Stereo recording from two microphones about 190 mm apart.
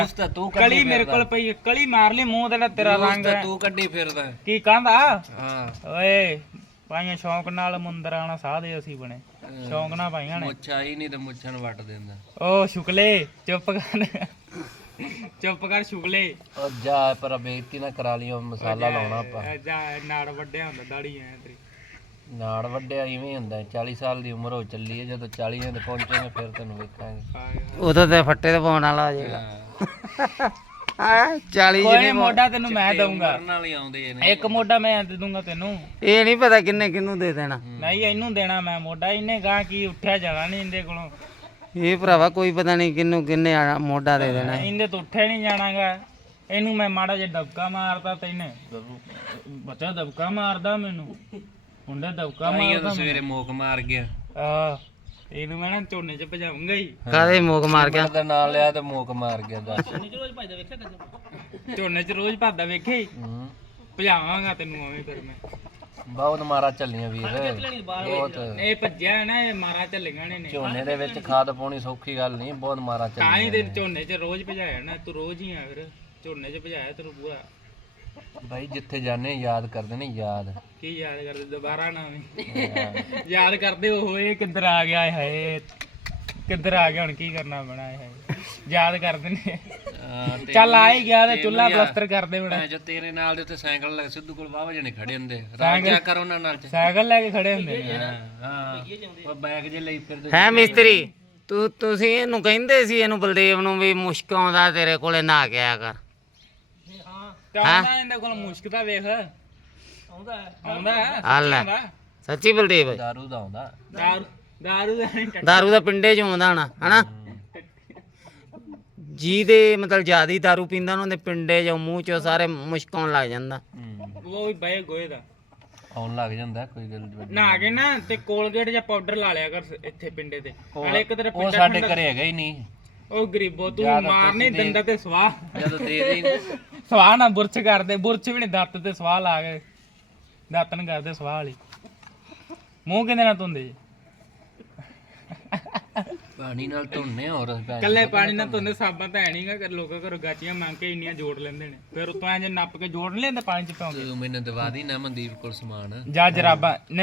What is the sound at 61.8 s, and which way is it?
A man's voice, 50° left (ahead or behind).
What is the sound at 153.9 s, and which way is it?
Speech, 60° right (ahead or behind).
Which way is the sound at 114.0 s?
50° left (ahead or behind).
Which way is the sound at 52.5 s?
70° right (ahead or behind).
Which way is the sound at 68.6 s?
50° left (ahead or behind).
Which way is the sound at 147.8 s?
55° left (ahead or behind).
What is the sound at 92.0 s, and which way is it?
Speech, 15° right (ahead or behind).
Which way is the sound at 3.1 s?
60° right (ahead or behind).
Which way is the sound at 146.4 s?
65° right (ahead or behind).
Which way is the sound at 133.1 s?
45° left (ahead or behind).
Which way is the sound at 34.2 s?
15° right (ahead or behind).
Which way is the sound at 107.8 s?
45° left (ahead or behind).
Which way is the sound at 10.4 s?
65° right (ahead or behind).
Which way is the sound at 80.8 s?
50° left (ahead or behind).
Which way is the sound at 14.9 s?
40° left (ahead or behind).